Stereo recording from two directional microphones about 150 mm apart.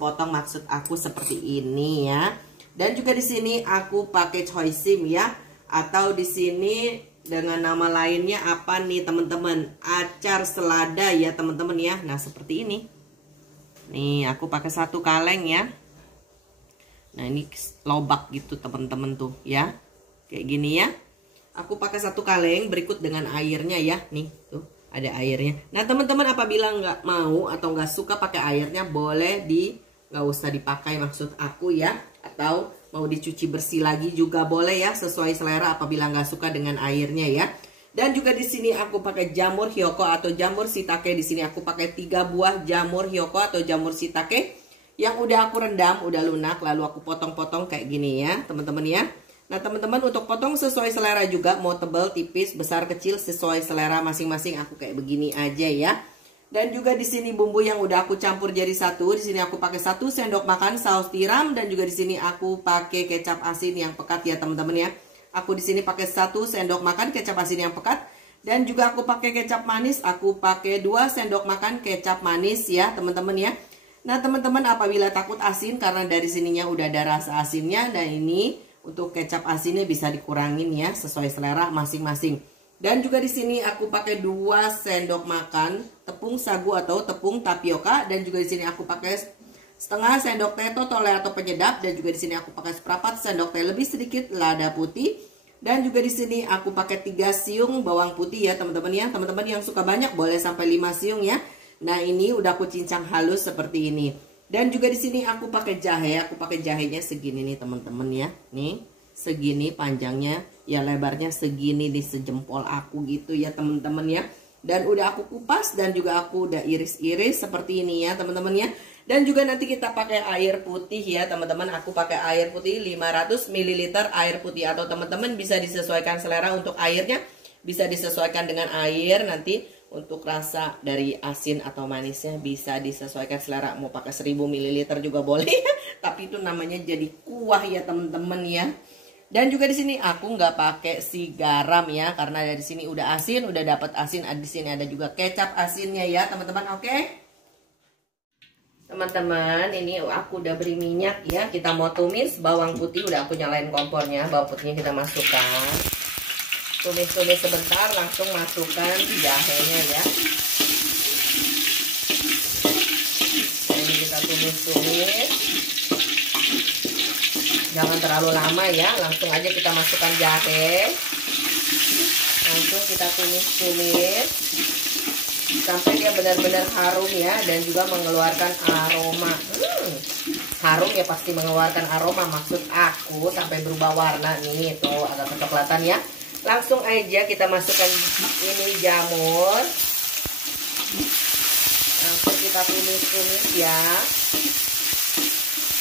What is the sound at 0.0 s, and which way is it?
Speech, 50° right (ahead or behind).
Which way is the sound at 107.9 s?
45° right (ahead or behind).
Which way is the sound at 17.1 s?
45° right (ahead or behind).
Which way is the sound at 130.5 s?
55° right (ahead or behind).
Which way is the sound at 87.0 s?
50° right (ahead or behind).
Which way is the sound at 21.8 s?
60° right (ahead or behind).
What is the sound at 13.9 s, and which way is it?
Speech, 45° right (ahead or behind).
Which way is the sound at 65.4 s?
50° right (ahead or behind).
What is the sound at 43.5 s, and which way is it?
Speech, 50° right (ahead or behind).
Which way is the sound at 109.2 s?
40° right (ahead or behind).